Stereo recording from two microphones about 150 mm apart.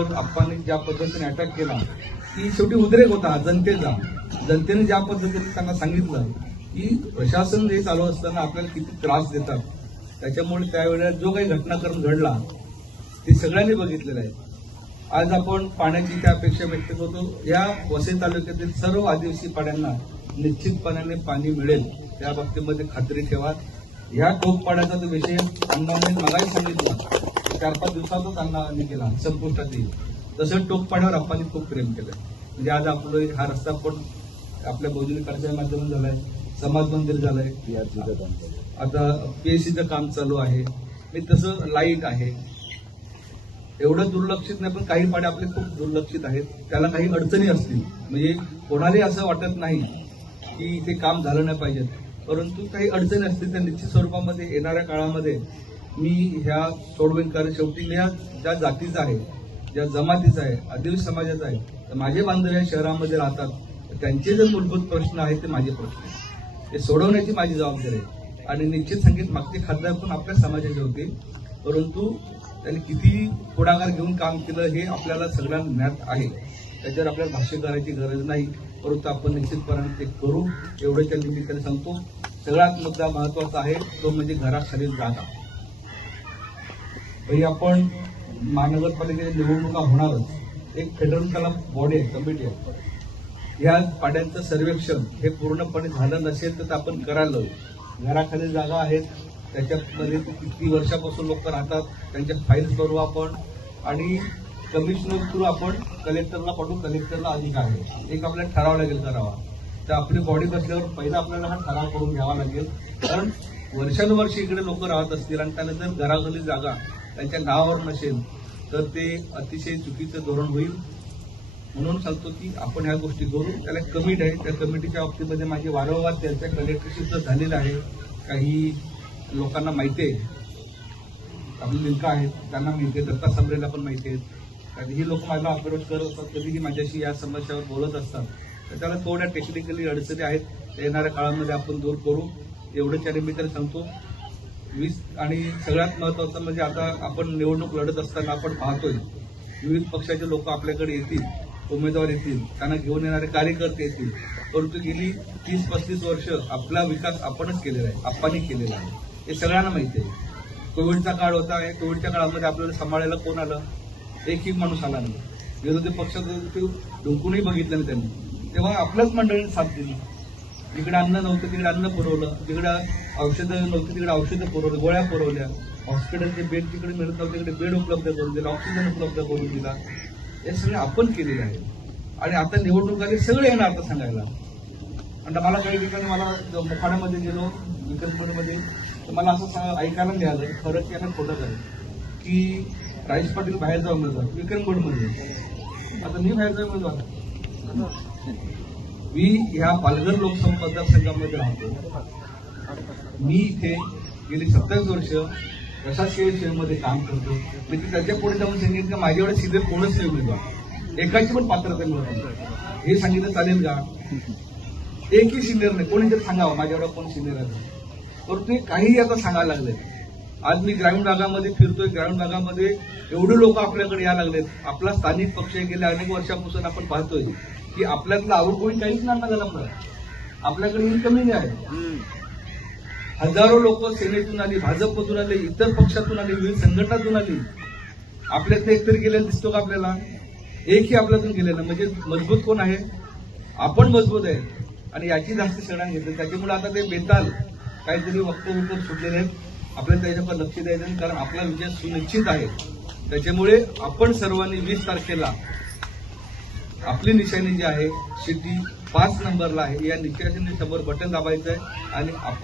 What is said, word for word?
आपण ज्या पद्धतीने अटॅक केला की शेवटी उद्रेक होता जनतेचा. जनतेने ज्या पद्धतीने त्यांना सांगितलं की प्रशासन हे चालू असताना आपल्याला किती त्रास देतात, त्याच्यामुळे त्यावेळेला जो काही घटनाक्रम घडला ते सगळ्यांनी बघितलेलं आहे. आज आपण पाण्याची त्या अपेक्षा व्यक्त करतो. या वसई तालुक्यातील सर्व आदिवासी पाड्यांना निश्चितपणाने पाणी मिळेल त्या बाबतीमध्ये खात्री ठेवा. ह्या टोकपाड्याचा जो विषय अण्णांनी मलाही सांगितला चार पाच दिवसातच अण्णांनी केला संपुष्टात येईल, तसं टोकपाड्यावर आपण खूप प्रेम केलं. म्हणजे आज आपलं हा रस्ता पण आपल्या बहुजनी कार्याच्या माध्यमातून झालाय, समाज मंदिर झालंय, आता पीएससीचं काम चालू आहे, तसं लाईट आहे. एवढं दुर्लक्षित नाही पण काही पाड्या आपले खूप दुर्लक्षित आहेत, त्याला काही अडचणी असतील. म्हणजे कोणालाही असं वाटत नाही की ते काम झालं नाही पाहिजे, परंतु काही अडचणी असतील त्या निश्चित स्वरूपामध्ये येणाऱ्या काळामध्ये मी ह्या सोडवेन. कारण शेवटी मी ज्या जातीचा आहे, ज्या जमातीचा आहे, आदिवासी समाजाचा आहे, तर माझे बांधव या शहरामध्ये राहतात, त्यांचे जे मूलभूत प्रश्न आहेत ते माझे प्रश्न आहेत, ते सोडवण्याची माझी जबाबदारी आहे. आणि निश्चित संगीत मागचे खासदार पण आपल्या समाजाचे होते, परंतु त्यांनी किती पुढाकार घेऊन काम केलं हे आपल्याला सगळ्यांना ज्ञात आहे. त्याच्यावर आपल्याला भाष्य करायची गरज नाही, परंतु आपण निश्चितपणे ते करू एवढं त्या निमित्ताने सांगतो. सगळ्यात मुद्दा महत्वाचा आहे तो म्हणजे घराखालील जागा. भाई आपण महानगरपालिकेच्या निवडणुका होणारच, एक फेडरल त्याला बॉडी आहे, कमिटी आहे. ह्या पाड्यांचं सर्वेक्षण हे पूर्णपणे झालं नसेल तर आपण करायला हवं. घराखालील जागा आहेत, त्याच्यामध्ये किती वर्षापासून लोक राहतात, त्यांच्या फाईल्स करू आपण आणि कमिशनर थ्रू आपण कलेक्टरला पाठवून कलेक्टरला अधिकार आहे. एक आपल्याला ठराव लागेल करावा, तर आपली बॉडी बसल्यावर पहिला आपल्याला हा ठराव करून घ्यावा लागेल. कारण वर्षानुवर्ष इकडे लोक राहत असतील आणि त्यानंतर घराखाली जागा त्यांच्या नावावर नसेल तर ते अतिशय चुकीचं धोरण होईल. म्हणून सांगतो की आपण ह्या गोष्टी करू. त्याला कमिटी आहे, त्या कमिटीच्या बाबतीमध्ये माझी वारंवार चर्चा कलेक्टरशी सुद्धा झालेलं आहे. काही लोकांना माहिती आहे, आपली लिंक आहेत त्यांना माहिती आहे, दत्ता समरेला पण माहिती आहेत. कधीही लोक मला अप्रोच करत असतात, कधीही माझ्याशी या समस्यावर बोलत असतात, तर त्याला थोड्या टेक्निकली अडचणी आहेत, येणाऱ्या काळामध्ये आपण दूर करू एवढं त्या निमित्ताने सांगतो. वीस आणि सगळ्यात महत्वाचं म्हणजे आता आपण निवडणूक लढत असताना आपण पाहतोय विविध पक्षाचे लोक आपल्याकडे येतील, उमेदवार येतील, त्यांना घेऊन येणारे कार्यकर्ते येतील, परंतु गेली तीस पस्तीस वर्ष आपला विकास आपणच केलेला आहे, आपणही केलेला आहे, हे सगळ्यांना माहिती आहे. कोविडचा काळ होता, या कोविडच्या काळामध्ये आपल्याला सांभाळायला कोण आलं? एकही माणूस आला नाही. विरोधी पक्षाचं डोकूनही बघितलं नाही त्यांनी, तेव्हा आपल्याच मंडळीने साथ दिली. जिकडे अन्न नव्हतं तिकडे अन्न पुरवलं, जिकडे औषधं नव्हती तिकडे औषधं पुरवलं, गोळ्या पुरवल्या, हॉस्पिटलचे बेड तिकडे मिळत नव्हते तिकडे बेड उपलब्ध करून दिला, ऑक्सिजन उपलब्ध करून दिला. हे सगळे आपण केलेले आहे. आणि आता निवडणुकाले सगळे येणार आता सांगायला. आणि मला काही ठिकाणी मला मोखाड्यामध्ये गेलो विकलपुरीमध्ये तर मला असं ऐकायला मिळालं, खरं की यांना खोटं आहे, की राजेश पाटील बाहेर जाऊन जातात विक्रमगडमध्ये. आता मी बाहेर जाऊन जातो, मी ह्या पालघर लोकसभा मतदारसंघामध्ये राहतो. मी इथे गेली सत्तावीस वर्ष प्रशासकीय सेवेमध्ये काम करतो. मी त्याच्या पुढे जाऊन सांगितलं की माझ्याकडे सीधे कोणच नाही उमेदवार, एकाची पण पात्रता मिळत हे सांगितलं चालेल का? एकही सिनियर नाही, कोणी तरी सांगावं माझ्याकडे कोण सिनियर आहे. परंतु काहीही आता सांगायला लागले. आज मी ग्रामीण भागामध्ये फिरतोय, ग्रामीण भागामध्ये एवढे लोक आपल्याकडे यायला लागलेत. आपला स्थानिक पक्ष गेल्या अनेक वर्षापासून आपण पाहतोय की आपल्यातलं आवड कोणी काहीच नाही झालं. आपल्याला आपल्याकडे इन्कमिंग आहे. हजारो लोक सेनेतून आली, भाजपमधून आले, इतर पक्षातून आली, विविध संघटनातून आली. आपल्यातलं एकतरी गेलेला दिसतो का आपल्याला? एकही आपल्यातून गेलेलं. म्हणजे मजबूत कोण आहे? आपण मजबूत आहे. आणि याची जास्त सगळ्यांना घेतली. त्याच्यामुळे आता ते बेताल काहीतरी वक्तव्य सुटलेले आहेत. आपल्याला त्याच्यावर लक्ष द्यायचं नाही, कारण आपला विजय सुनिश्चित आहे. त्याच्यामुळे आपण सर्वांनी वीस तारखेला आपली निशाणी जी आहे सिटी पाच नंबरला आहे, या निशाणीने समोर बटन दाबायचं आहे आणि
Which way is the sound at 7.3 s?
5° right (ahead or behind).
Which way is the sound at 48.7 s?
Centre (ahead or behind).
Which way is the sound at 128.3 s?
5° right (ahead or behind).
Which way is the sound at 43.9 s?
Centre (ahead or behind).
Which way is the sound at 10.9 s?
5° right (ahead or behind).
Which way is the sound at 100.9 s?
5° right (ahead or behind).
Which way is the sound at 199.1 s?
Centre (ahead or behind).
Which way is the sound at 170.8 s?
Centre (ahead or behind).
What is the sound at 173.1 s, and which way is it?
A man's voice, centre (ahead or behind).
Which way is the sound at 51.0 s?
5° right (ahead or behind).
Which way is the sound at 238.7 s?
Centre (ahead or behind).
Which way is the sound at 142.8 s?
5° right (ahead or behind).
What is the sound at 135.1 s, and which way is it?
Speech, 5° right (ahead or behind).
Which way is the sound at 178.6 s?
Centre (ahead or behind).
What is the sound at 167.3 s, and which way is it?
A man's voice, centre (ahead or behind).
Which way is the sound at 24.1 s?
5° right (ahead or behind).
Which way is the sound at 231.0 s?
5° right (ahead or behind).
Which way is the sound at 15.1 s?
5° right (ahead or behind).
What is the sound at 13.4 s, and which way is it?
A man's voice, 5° right (ahead or behind).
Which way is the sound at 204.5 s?
Centre (ahead or behind).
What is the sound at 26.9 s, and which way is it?
Horse, 45° right (ahead or behind).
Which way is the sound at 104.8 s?
Centre (ahead or behind).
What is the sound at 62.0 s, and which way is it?
A man's voice, 5° right (ahead or behind).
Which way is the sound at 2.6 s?
5° right (ahead or behind).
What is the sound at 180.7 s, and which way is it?
A man's voice, 5° right (ahead or behind).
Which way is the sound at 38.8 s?
5° right (ahead or behind).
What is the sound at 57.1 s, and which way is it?
A man's voice, 5° right (ahead or behind).